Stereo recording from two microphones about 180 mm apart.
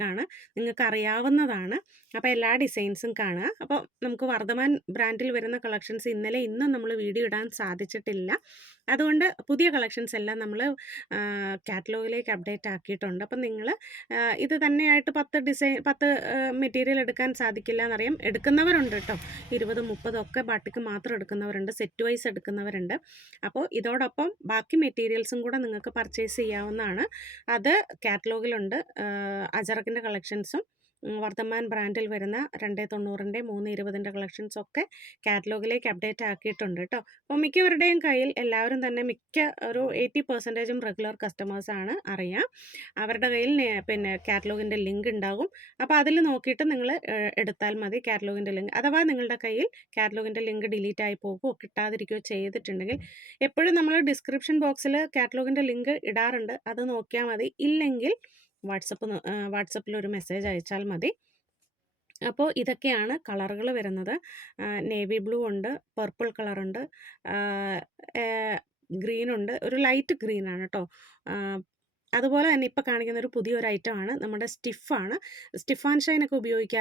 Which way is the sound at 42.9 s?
15° right (ahead or behind).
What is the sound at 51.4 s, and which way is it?
Speech, 55° right (ahead or behind).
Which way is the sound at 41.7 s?
45° left (ahead or behind).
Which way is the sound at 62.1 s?
15° right (ahead or behind).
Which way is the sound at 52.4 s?
15° right (ahead or behind).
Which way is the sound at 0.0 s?
15° right (ahead or behind).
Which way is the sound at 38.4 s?
10° right (ahead or behind).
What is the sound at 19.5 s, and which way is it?
Speech, 15° right (ahead or behind).